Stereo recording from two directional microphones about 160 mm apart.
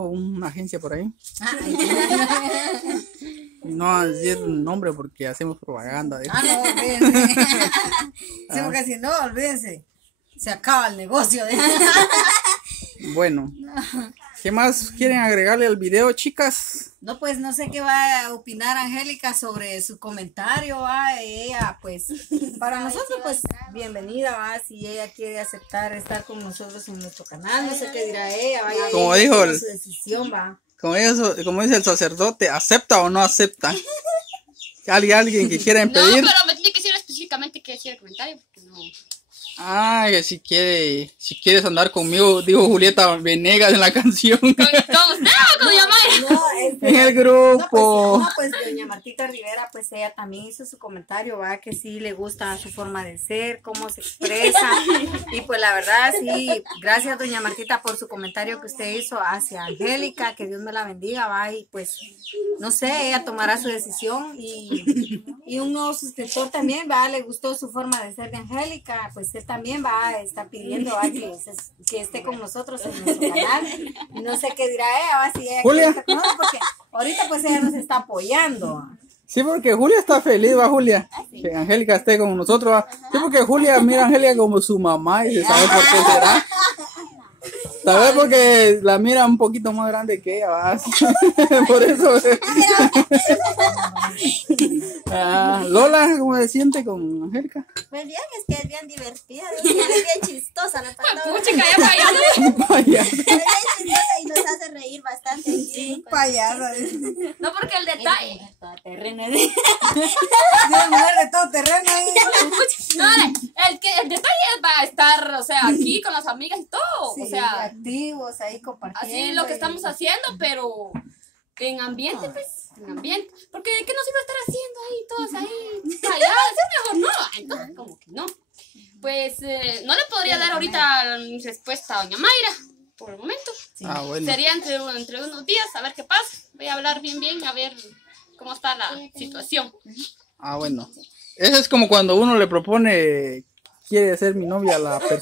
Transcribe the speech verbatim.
Una agencia por ahí. No a decir nombre porque hacemos propaganda. ¿Eh? Ah, no, olvídense. Sí, porque si no, olvídense. Se acaba el negocio. ¿Eh? Bueno. ¿Qué más quieren agregarle al video, chicas? No, pues no sé qué va a opinar Angélica sobre su comentario. ¿Va? Ella, pues, para nosotros, pues, bienvenida, va. Si ella quiere aceptar estar con nosotros en nuestro canal, no sé qué dirá ella. Va. Como ella dijo el, su decisión, va. Como, eso, como dice el sacerdote, ¿acepta o no acepta? ¿Hay alguien que quiera impedir? No, pero me tiene que decir específicamente qué decir el comentario, porque no... Ah, que si quiere, si quieres andar conmigo, dijo Julieta Venegas en la canción. ¿Con, con usted o con Yamaya? No, este, en el grupo. No, pues, no, pues doña Martita Rivera, pues ella también hizo su comentario, va, que sí le gusta su forma de ser, cómo se expresa. Y pues la verdad, sí, gracias doña Martita por su comentario que usted hizo hacia Angélica, que Dios me la bendiga, va, y pues, no sé, ella tomará su decisión. Y, y un nuevo suscriptor también, va, le gustó su forma de ser de Angélica, pues él también va a estar pidiendo ¿va? Que, que esté con nosotros en nuestro canal. No sé qué dirá ella, ¿va? Si ella Julia. Estar con nosotros, porque ahorita pues ella nos está apoyando. Sí, porque Julia está feliz, va Julia, ah, sí. Que Angélica esté con nosotros, ¿va? Sí, porque Julia mira a Angélica como su mamá y se sabe por qué será. Tal vez porque la mira un poquito más grande que ella, ¿va? Por eso. Ah, Lola, ¿cómo se siente con Angélica? Pues bien, es que es bien divertida, es bien, bien chistosa. Me faltó mucha payasa. Es bien chistosa y nos hace reír bastante. Sí, payasa. No, porque el detalle. Es todo terreno. No, mujer de todo terreno. No, el, que, el detalle va a estar, o sea, aquí con las amigas y todo. Sí, o sea, activos, ahí compartiendo. Así es lo que estamos haciendo, pero en ambiente, pues. En ambiente, porque ¿qué nos iba a estar haciendo ahí, todos ahí callados? Es mejor no, entonces como que no. Pues eh, no le podría dar ahorita mi respuesta a doña Mayra, por el momento. Sí. Ah, bueno. Sería entre, entre unos días, a ver qué pasa. Voy a hablar bien bien, a ver cómo está la situación. Ah, bueno. Eso es como cuando uno le propone, quiere ser mi novia a la persona.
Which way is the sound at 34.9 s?
5° right (ahead or behind).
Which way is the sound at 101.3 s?
50° right (ahead or behind).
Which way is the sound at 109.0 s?
40° right (ahead or behind).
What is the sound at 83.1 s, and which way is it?
A man's voice, 25° right (ahead or behind).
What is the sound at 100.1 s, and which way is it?
Speech, 15° right (ahead or behind).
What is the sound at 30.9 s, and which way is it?
Speech, 5° right (ahead or behind).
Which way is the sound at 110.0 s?
35° right (ahead or behind).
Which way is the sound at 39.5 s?
15° right (ahead or behind).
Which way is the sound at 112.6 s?
20° right (ahead or behind).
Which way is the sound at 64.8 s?
50° right (ahead or behind).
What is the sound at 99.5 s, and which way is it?
Speech, 70° right (ahead or behind).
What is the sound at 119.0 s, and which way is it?
A woman's voice, 25° right (ahead or behind).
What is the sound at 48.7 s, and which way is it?
Speech, 45° left (ahead or behind).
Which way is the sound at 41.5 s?
20° right (ahead or behind).